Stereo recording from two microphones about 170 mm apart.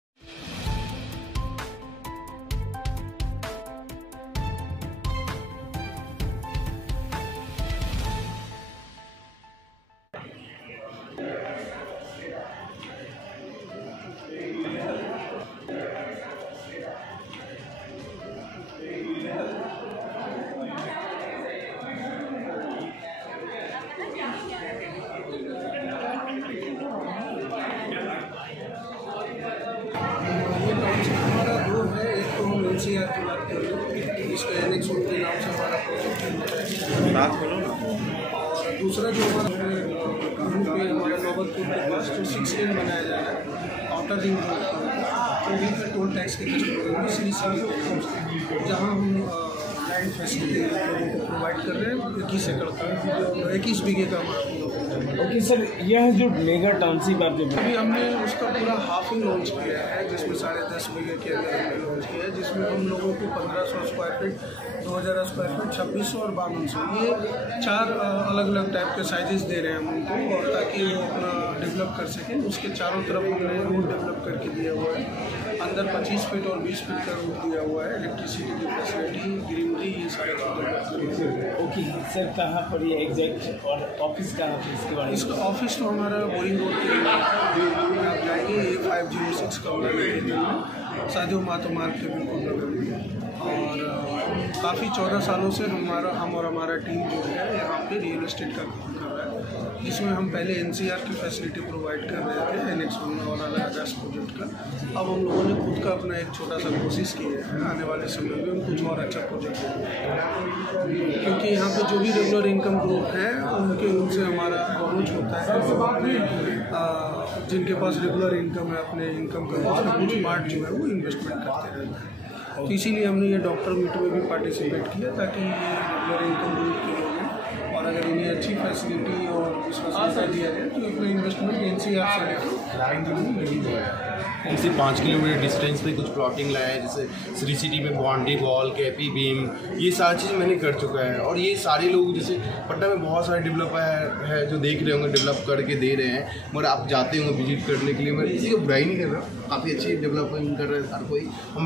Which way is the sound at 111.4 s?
Centre (ahead or behind).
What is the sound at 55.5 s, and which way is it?
Speech, 30° left (ahead or behind).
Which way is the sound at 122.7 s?
Centre (ahead or behind).